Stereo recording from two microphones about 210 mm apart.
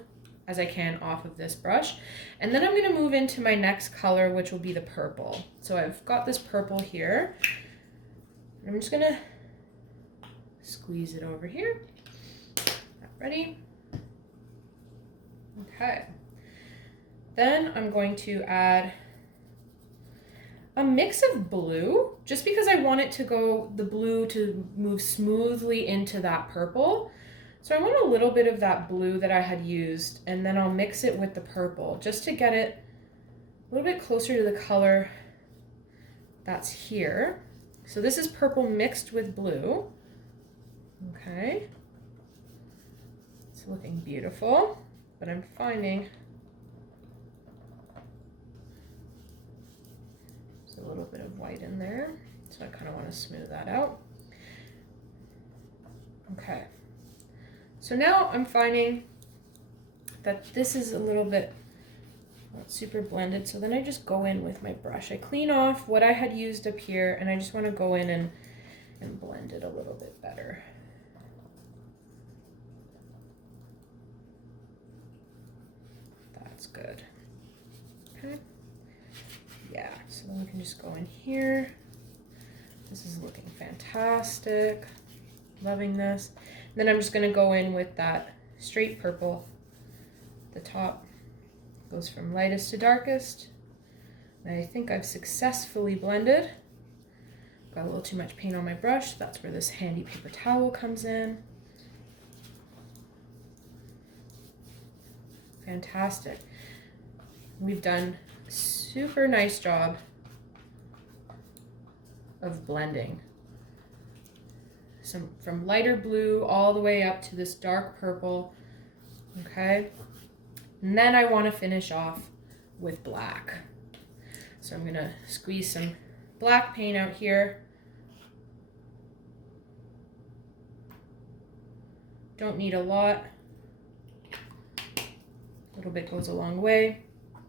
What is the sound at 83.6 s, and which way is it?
Speech, 55° right (ahead or behind).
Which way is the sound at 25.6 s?
55° right (ahead or behind).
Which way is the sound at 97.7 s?
55° right (ahead or behind).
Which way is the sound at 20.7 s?
50° right (ahead or behind).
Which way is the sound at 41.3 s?
55° right (ahead or behind).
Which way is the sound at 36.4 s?
55° right (ahead or behind).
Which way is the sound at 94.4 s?
55° right (ahead or behind).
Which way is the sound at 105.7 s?
55° right (ahead or behind).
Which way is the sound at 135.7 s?
50° right (ahead or behind).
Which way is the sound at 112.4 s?
60° right (ahead or behind).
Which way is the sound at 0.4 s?
55° right (ahead or behind).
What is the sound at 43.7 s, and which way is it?
A woman's voice, 50° right (ahead or behind).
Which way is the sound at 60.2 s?
55° right (ahead or behind).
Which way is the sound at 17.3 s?
55° right (ahead or behind).